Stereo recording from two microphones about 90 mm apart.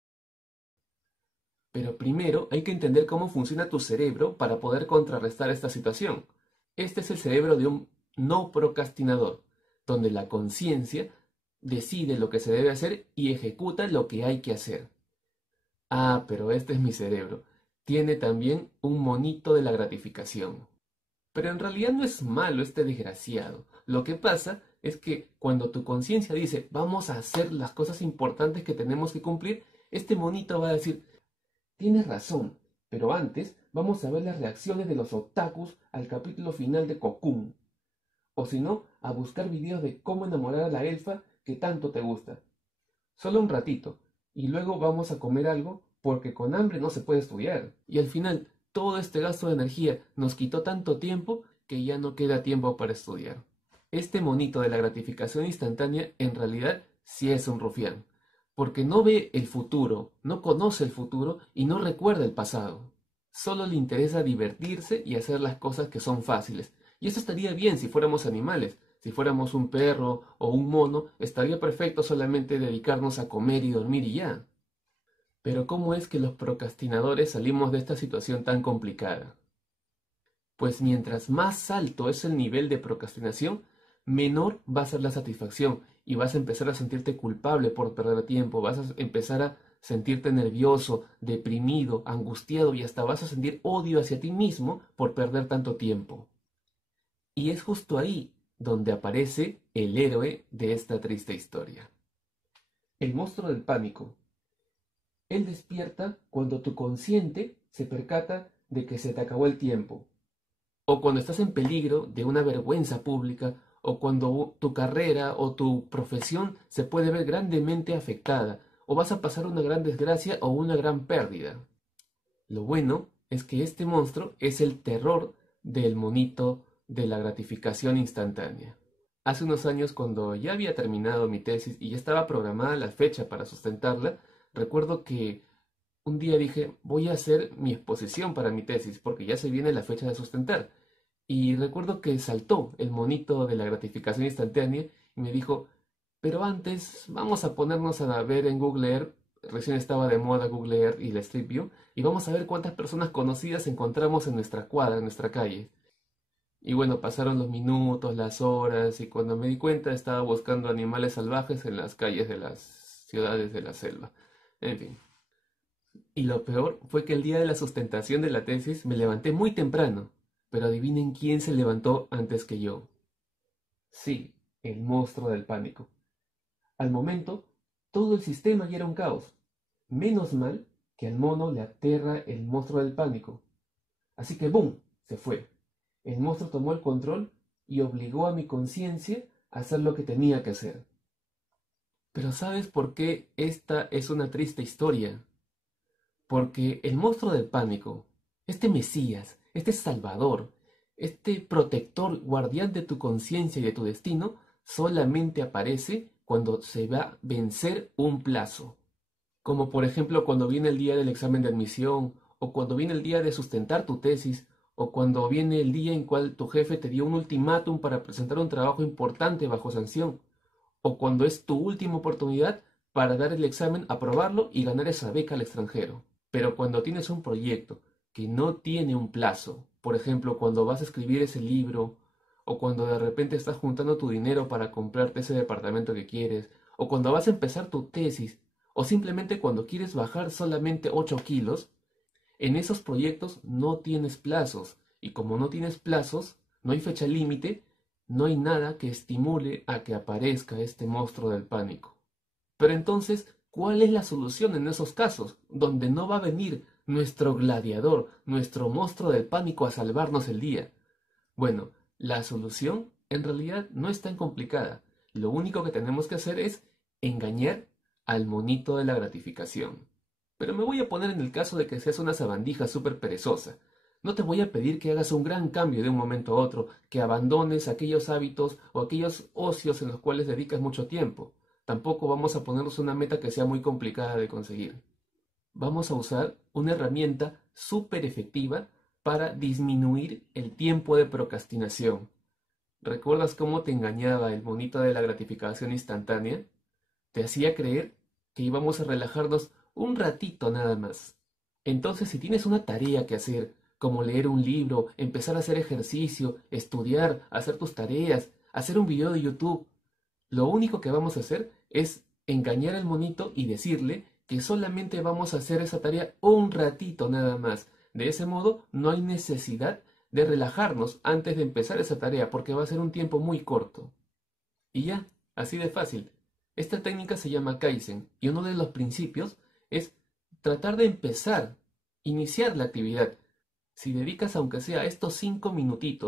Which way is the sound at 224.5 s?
15° left (ahead or behind).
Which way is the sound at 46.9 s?
15° right (ahead or behind).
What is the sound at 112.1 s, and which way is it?
Speech, 15° left (ahead or behind).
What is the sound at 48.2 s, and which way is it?
Speech, 5° left (ahead or behind).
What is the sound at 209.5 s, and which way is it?
Speech, 5° left (ahead or behind).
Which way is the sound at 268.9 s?
15° left (ahead or behind).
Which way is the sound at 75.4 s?
15° left (ahead or behind).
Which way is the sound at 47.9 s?
20° left (ahead or behind).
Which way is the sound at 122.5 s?
15° left (ahead or behind).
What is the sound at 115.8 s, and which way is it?
Speech, 15° left (ahead or behind).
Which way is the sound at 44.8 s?
Centre (ahead or behind).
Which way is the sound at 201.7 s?
15° left (ahead or behind).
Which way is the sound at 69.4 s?
5° left (ahead or behind).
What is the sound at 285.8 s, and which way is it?
Speech, 15° left (ahead or behind).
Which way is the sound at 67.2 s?
10° left (ahead or behind).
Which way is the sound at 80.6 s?
15° left (ahead or behind).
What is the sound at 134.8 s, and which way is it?
Speech, 20° left (ahead or behind).